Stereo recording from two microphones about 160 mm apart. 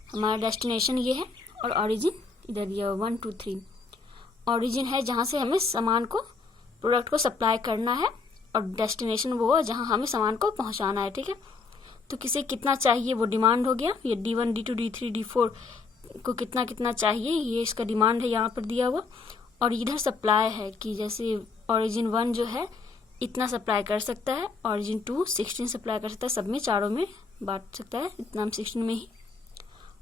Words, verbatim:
हमारा डेस्टिनेशन ये है और ओरिजिन इधर दिया हुआ वन टू थ्री। ओरिजिन है जहाँ से हमें सामान को प्रोडक्ट को सप्लाई करना है और डेस्टिनेशन वो है जहाँ हमें सामान को पहुँचाना है। ठीक है, तो किसे कितना चाहिए वो डिमांड हो गया। ये D one D to D three D four को कितना कितना चाहिए ये इसका डिमांड है यहाँ पर दिया हुआ। और इधर सप्लाई है कि जैसे ओरिजिन वन जो है इतना सप्लाई कर सकता है, ओरिजिन टू सिक्सटीन सप्लाई कर सकता है, सब में चारों में बांट सकता है, इतना हम सिक्सटीन में ही।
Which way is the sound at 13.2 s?
20° right (ahead or behind).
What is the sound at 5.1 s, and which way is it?
A woman's voice, 25° right (ahead or behind).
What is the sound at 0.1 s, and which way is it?
A woman's voice, 25° right (ahead or behind).